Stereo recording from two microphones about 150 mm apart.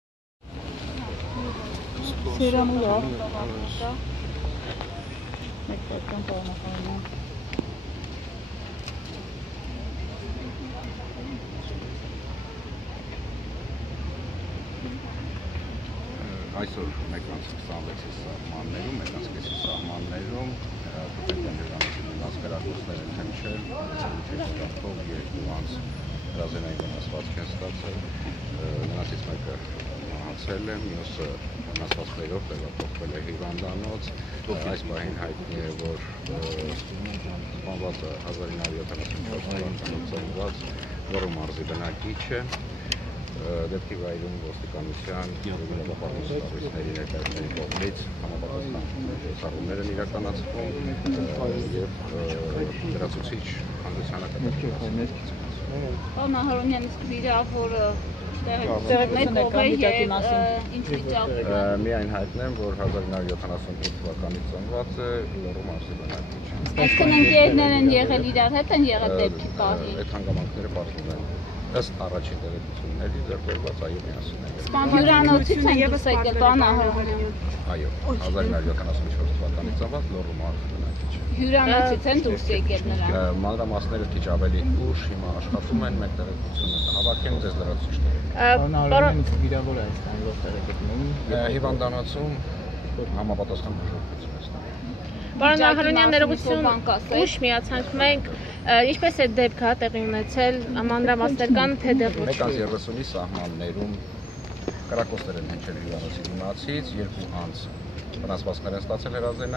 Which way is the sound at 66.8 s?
45° left (ahead or behind).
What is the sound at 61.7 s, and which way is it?
Speech, 10° left (ahead or behind).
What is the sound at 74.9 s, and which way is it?
Speech, 55° left (ahead or behind).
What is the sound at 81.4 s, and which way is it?
Speech, 55° left (ahead or behind).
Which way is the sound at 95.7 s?
Centre (ahead or behind).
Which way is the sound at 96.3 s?
50° left (ahead or behind).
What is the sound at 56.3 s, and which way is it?
Speech, 55° left (ahead or behind).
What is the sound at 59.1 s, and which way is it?
Speech, 55° left (ahead or behind).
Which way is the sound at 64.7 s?
10° left (ahead or behind).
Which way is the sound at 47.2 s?
70° right (ahead or behind).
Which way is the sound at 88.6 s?
65° left (ahead or behind).